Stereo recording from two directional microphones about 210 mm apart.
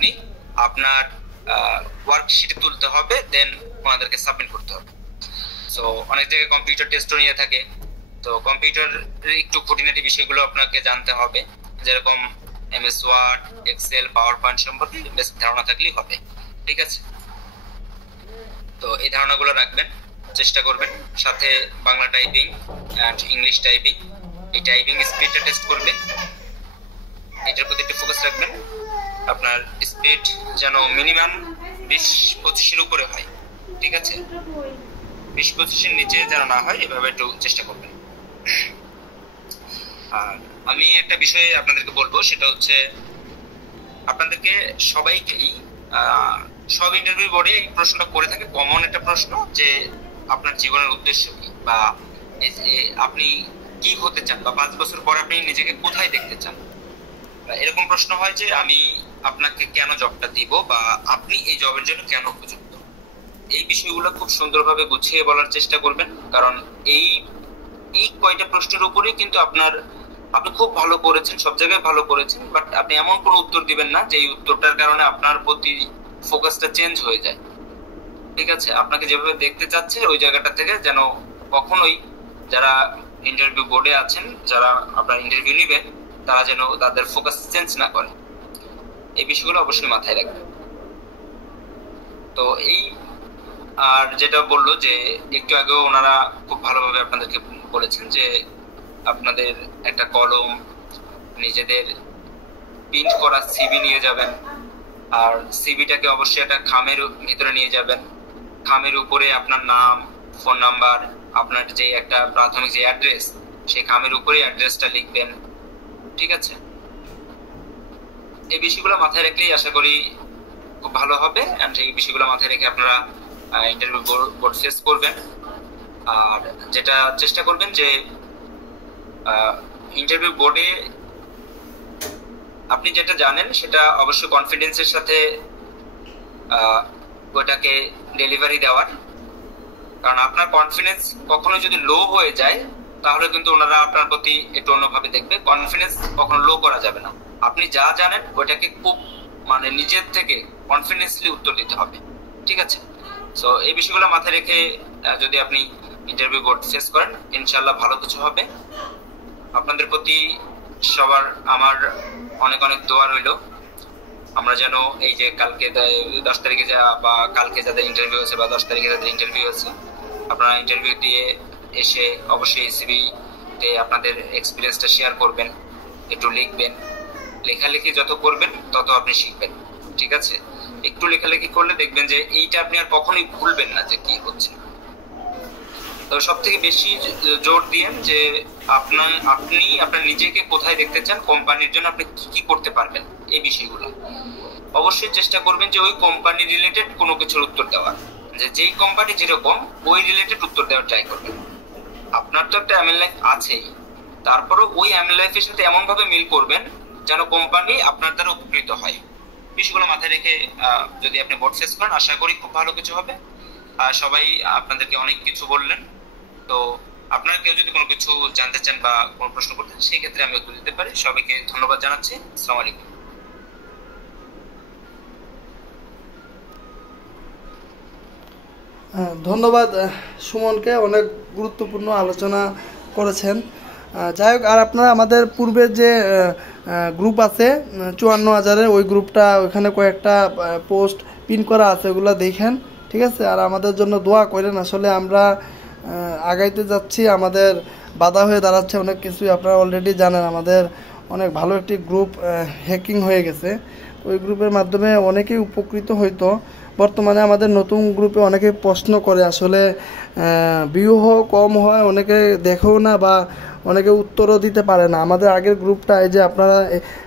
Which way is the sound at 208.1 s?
40° right (ahead or behind).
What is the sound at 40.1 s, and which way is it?
A man's voice, 40° right (ahead or behind).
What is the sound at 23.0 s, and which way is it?
A man's voice, 50° right (ahead or behind).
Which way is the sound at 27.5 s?
50° right (ahead or behind).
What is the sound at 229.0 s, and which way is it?
Speech, centre (ahead or behind).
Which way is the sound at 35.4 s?
40° right (ahead or behind).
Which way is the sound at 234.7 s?
15° right (ahead or behind).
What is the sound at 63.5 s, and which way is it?
A man's voice, 45° right (ahead or behind).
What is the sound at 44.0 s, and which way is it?
Speech, 40° right (ahead or behind).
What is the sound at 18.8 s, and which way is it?
A man's voice, 50° right (ahead or behind).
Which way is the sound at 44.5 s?
40° right (ahead or behind).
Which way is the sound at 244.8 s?
5° right (ahead or behind).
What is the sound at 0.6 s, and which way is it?
A man's voice, 50° right (ahead or behind).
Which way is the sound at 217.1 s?
40° right (ahead or behind).